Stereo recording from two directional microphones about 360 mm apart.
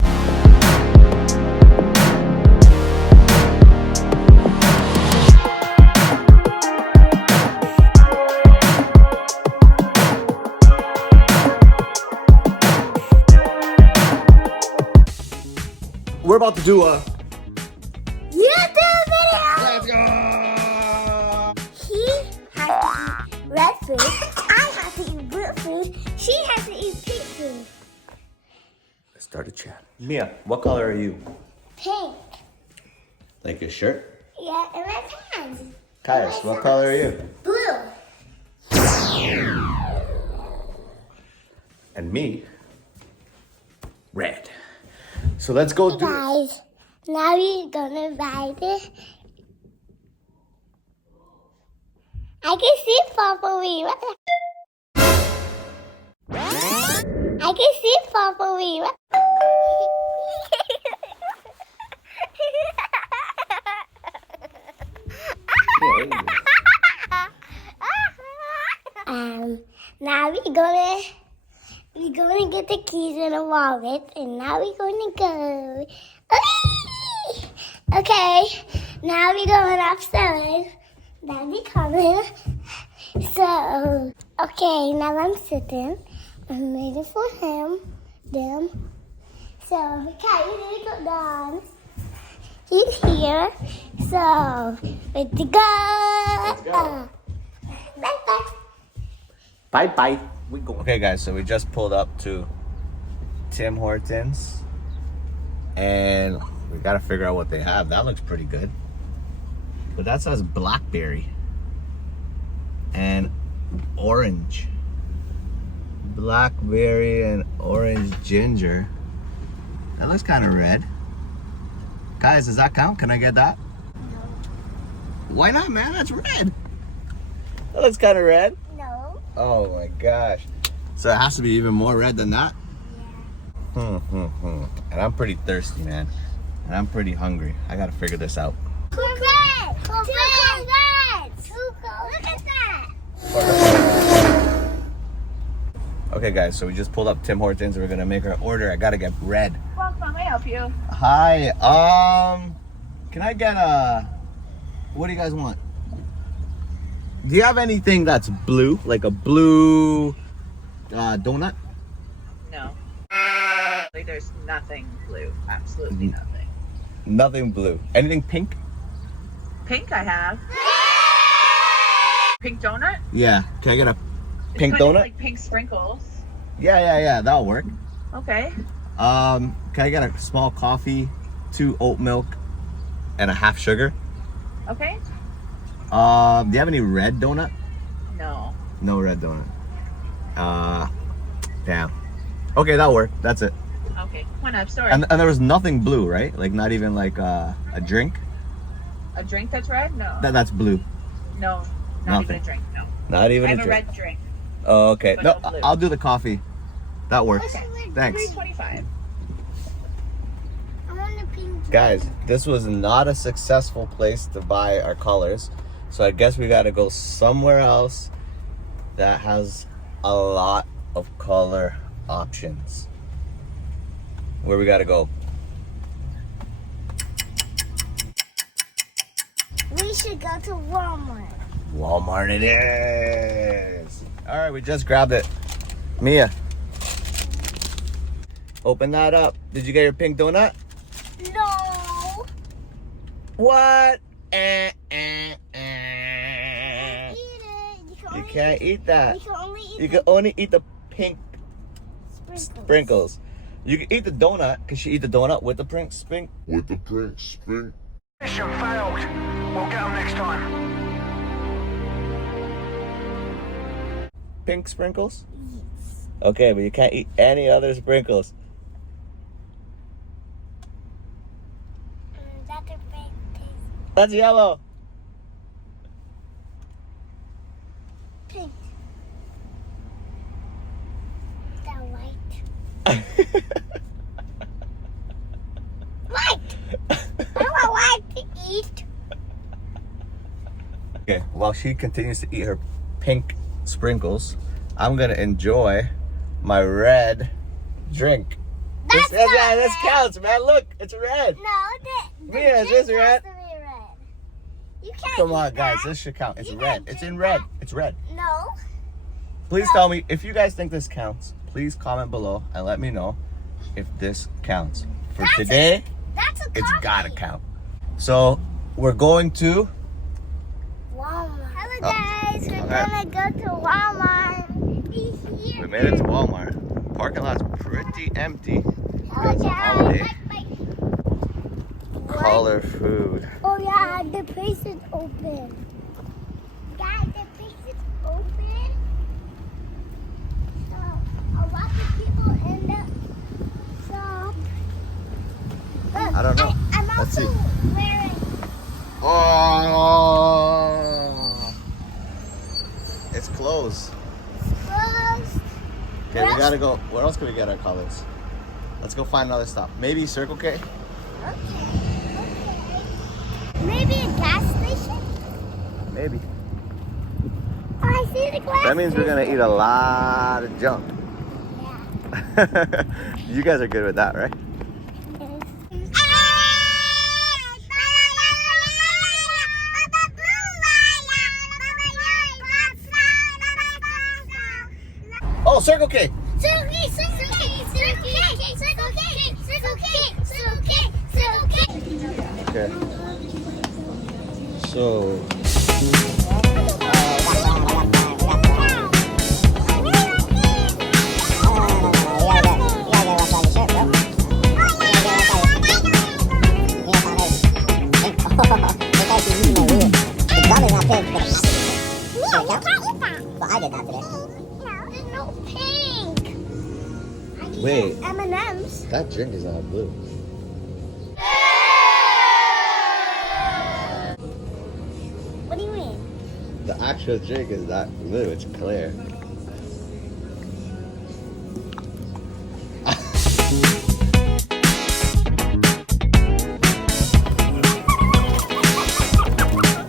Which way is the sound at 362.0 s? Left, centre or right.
Left.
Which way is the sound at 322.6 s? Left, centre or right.
Centre.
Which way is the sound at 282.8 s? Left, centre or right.
Centre.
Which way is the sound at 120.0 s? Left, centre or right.
Left.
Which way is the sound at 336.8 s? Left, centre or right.
Left.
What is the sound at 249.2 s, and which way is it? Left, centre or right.
Speech, centre.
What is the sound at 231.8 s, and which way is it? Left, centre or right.
Speech, centre.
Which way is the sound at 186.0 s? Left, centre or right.
Centre.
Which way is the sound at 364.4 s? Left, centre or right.
Right.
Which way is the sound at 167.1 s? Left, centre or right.
Right.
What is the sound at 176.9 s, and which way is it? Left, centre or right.
A man's voice, centre.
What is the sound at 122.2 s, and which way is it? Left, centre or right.
A man's voice, left.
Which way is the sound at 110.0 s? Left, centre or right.
Left.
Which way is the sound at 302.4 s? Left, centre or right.
Right.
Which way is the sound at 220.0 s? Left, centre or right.
Centre.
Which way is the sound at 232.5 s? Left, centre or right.
Centre.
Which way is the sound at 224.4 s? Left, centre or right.
Right.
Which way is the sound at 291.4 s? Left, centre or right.
Centre.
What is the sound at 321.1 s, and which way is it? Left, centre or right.
Children playing, centre.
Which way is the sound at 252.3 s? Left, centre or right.
Right.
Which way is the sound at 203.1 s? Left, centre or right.
Right.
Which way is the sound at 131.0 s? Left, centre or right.
Centre.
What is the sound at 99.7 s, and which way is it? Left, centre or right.
Speech, centre.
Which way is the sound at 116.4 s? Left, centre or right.
Left.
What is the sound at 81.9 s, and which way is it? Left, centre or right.
A child's voice, centre.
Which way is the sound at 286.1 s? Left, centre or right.
Centre.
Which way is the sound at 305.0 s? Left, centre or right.
Centre.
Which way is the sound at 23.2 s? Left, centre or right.
Centre.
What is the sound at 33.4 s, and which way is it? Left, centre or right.
Speech, centre.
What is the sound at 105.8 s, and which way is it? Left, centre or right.
Speech, centre.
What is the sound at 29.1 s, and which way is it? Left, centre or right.
Speech, centre.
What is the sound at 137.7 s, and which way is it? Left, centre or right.
Speech, centre.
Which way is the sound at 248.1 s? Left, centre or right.
Right.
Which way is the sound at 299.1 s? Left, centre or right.
Centre.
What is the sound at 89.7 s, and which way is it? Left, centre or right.
A child's voice, centre.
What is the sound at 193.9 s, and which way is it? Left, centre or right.
Speech, centre.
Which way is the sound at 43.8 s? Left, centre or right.
Centre.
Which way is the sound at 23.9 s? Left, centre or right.
Centre.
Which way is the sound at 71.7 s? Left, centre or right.
Centre.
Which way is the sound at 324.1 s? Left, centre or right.
Centre.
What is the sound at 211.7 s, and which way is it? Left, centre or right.
Speech, right.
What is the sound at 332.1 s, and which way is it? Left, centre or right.
Speech, centre.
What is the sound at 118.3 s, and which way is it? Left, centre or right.
A man's voice, left.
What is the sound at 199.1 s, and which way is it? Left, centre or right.
Speech, centre.